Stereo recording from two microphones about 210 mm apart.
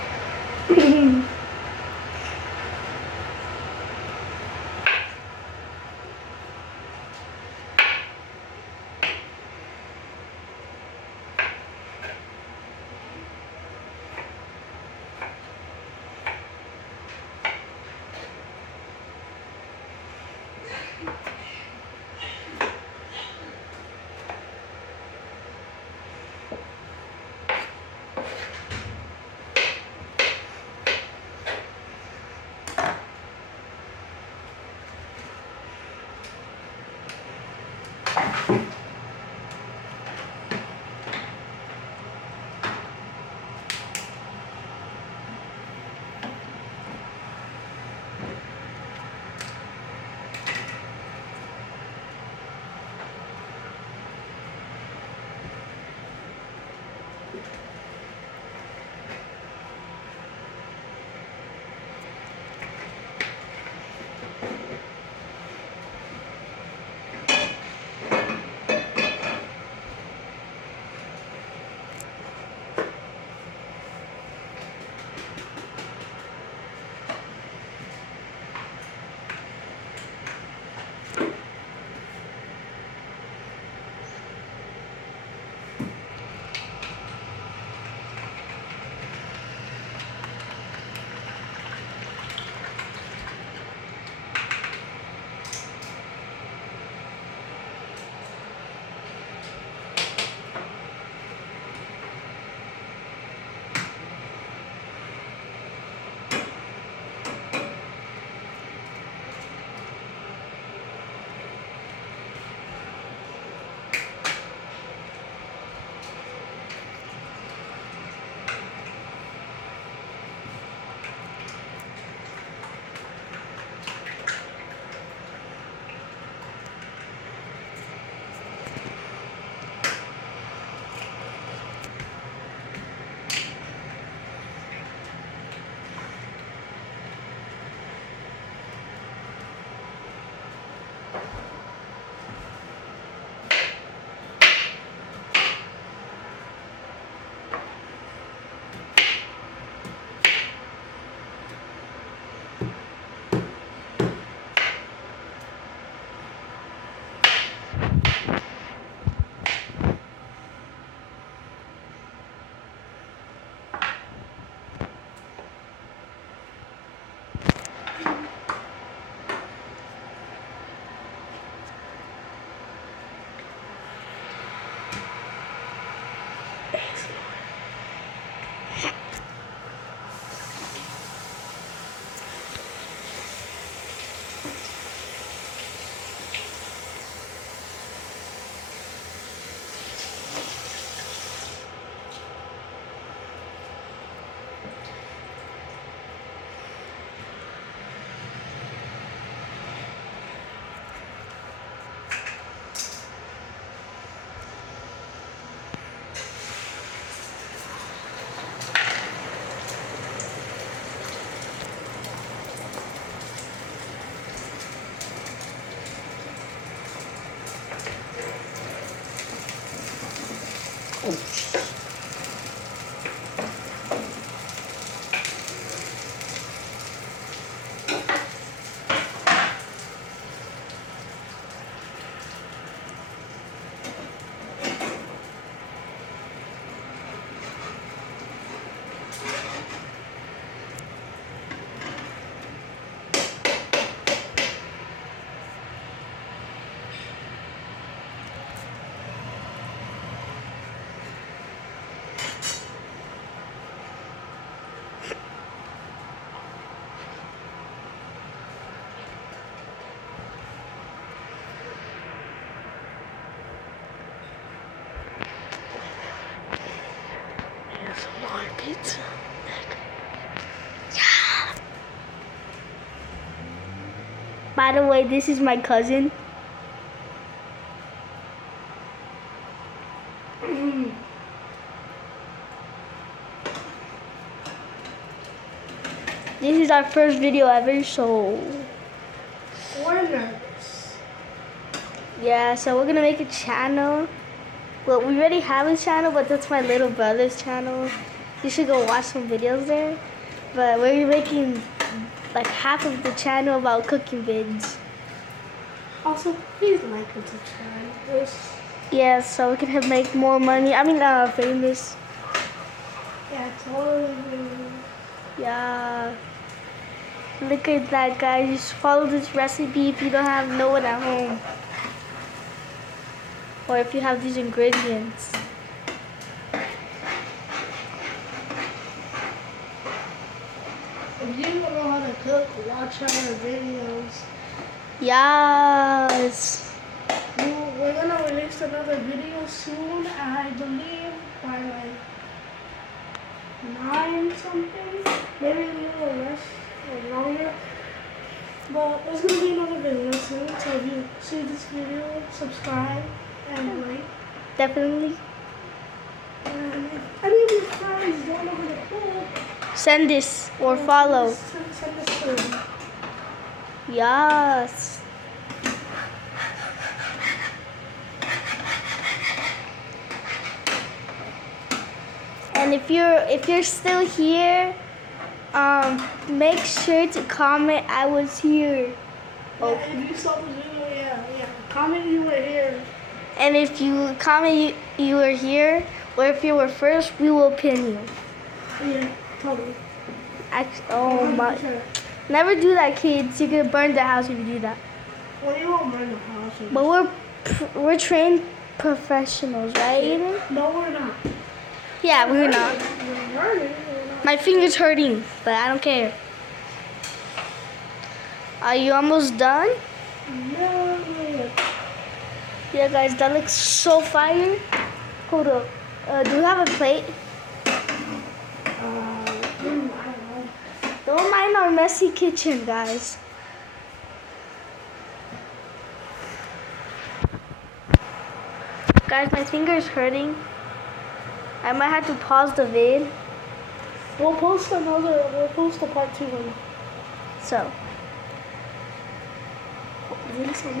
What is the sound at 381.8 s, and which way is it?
Speech, 30° right (ahead or behind).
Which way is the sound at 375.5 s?
10° right (ahead or behind).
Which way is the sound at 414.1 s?
20° left (ahead or behind).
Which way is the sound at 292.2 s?
5° left (ahead or behind).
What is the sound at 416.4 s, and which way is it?
A woman's voice, 5° left (ahead or behind).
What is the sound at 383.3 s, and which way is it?
A woman's voice, centre (ahead or behind).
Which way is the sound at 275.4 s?
5° right (ahead or behind).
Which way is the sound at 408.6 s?
Centre (ahead or behind).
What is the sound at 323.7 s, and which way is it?
Speech, 5° left (ahead or behind).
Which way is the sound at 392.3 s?
5° left (ahead or behind).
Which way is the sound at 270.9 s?
5° left (ahead or behind).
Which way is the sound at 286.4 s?
Centre (ahead or behind).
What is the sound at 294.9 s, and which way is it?
A woman's voice, 5° left (ahead or behind).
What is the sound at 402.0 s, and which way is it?
A woman's voice, 5° left (ahead or behind).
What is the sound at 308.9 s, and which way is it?
Speech, centre (ahead or behind).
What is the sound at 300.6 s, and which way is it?
A woman's voice, centre (ahead or behind).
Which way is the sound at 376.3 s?
5° left (ahead or behind).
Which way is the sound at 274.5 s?
10° right (ahead or behind).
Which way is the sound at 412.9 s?
5° left (ahead or behind).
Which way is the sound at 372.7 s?
5° left (ahead or behind).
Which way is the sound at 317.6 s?
5° right (ahead or behind).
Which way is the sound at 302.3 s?
5° left (ahead or behind).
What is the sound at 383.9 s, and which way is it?
A woman's voice, 15° right (ahead or behind).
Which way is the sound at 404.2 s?
5° left (ahead or behind).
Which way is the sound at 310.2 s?
15° right (ahead or behind).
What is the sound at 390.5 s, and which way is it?
A woman's voice, centre (ahead or behind).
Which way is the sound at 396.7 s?
5° left (ahead or behind).